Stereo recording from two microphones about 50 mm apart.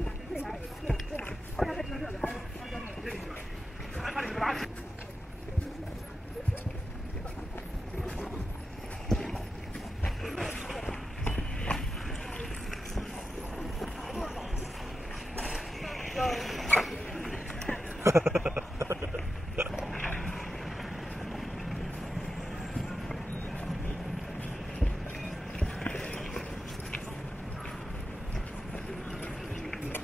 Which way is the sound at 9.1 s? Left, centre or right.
Centre.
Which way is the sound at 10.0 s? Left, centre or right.
Centre.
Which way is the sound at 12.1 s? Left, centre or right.
Centre.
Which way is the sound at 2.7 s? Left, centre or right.
Centre.